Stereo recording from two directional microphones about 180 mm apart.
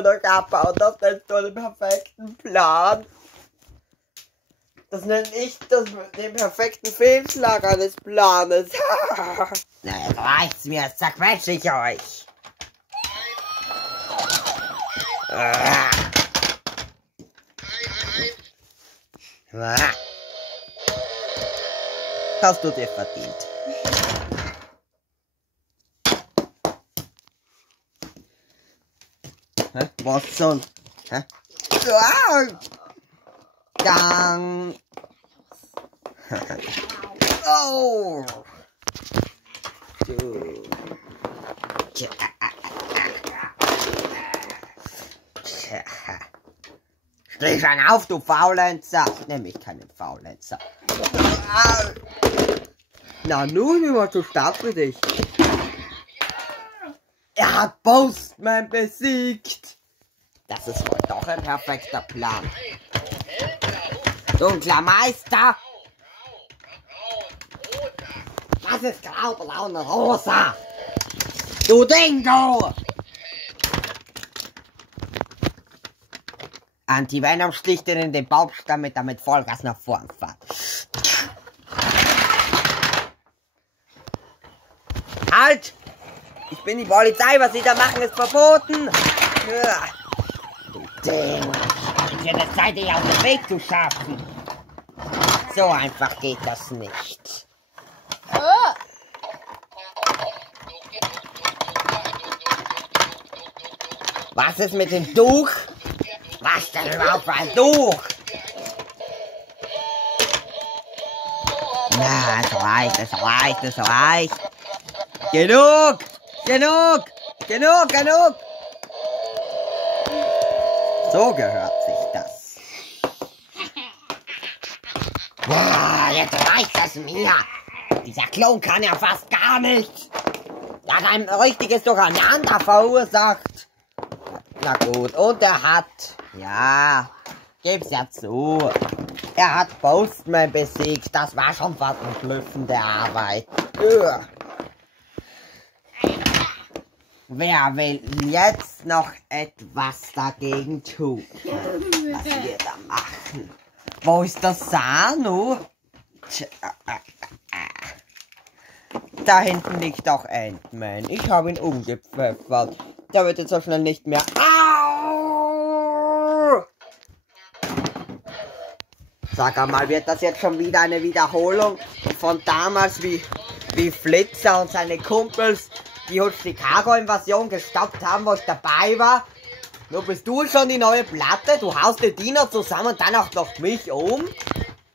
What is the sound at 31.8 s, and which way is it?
Speech, 20° left (ahead or behind).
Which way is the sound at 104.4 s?
30° left (ahead or behind).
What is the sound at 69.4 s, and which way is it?
Speech, 15° left (ahead or behind).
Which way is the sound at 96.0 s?
20° left (ahead or behind).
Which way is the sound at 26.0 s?
25° right (ahead or behind).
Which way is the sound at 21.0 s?
20° right (ahead or behind).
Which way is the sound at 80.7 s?
25° left (ahead or behind).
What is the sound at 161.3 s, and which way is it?
Speech, 35° left (ahead or behind).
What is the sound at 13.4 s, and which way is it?
Vehicle, 30° right (ahead or behind).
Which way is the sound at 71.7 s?
25° left (ahead or behind).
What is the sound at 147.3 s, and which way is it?
Speech, 25° left (ahead or behind).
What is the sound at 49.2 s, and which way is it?
Speech, 20° left (ahead or behind).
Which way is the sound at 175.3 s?
10° left (ahead or behind).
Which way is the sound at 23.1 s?
20° right (ahead or behind).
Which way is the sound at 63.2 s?
40° right (ahead or behind).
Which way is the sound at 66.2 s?
65° right (ahead or behind).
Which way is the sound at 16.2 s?
5° right (ahead or behind).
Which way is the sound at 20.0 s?
30° right (ahead or behind).